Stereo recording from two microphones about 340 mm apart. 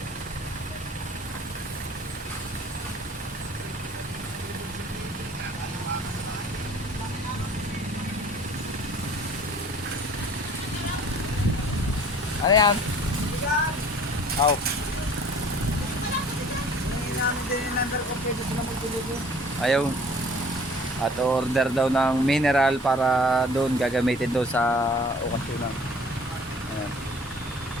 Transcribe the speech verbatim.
Ano yan? Aw. Ayaw. At order daw ng mineral para doon gagamitin doon sa okasyon. Ayan.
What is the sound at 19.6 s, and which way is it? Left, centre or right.
Speech, centre.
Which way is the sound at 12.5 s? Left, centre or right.
Centre.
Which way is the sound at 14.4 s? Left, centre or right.
Centre.